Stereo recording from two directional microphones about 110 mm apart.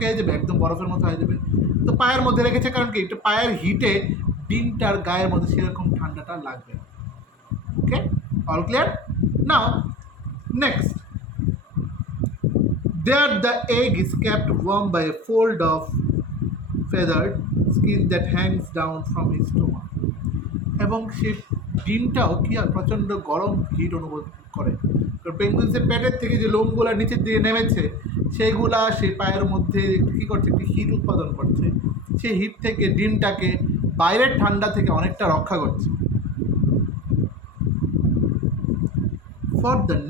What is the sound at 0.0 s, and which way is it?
A man's voice, 10° right (ahead or behind).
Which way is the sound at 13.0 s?
15° right (ahead or behind).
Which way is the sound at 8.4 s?
10° right (ahead or behind).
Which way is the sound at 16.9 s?
15° right (ahead or behind).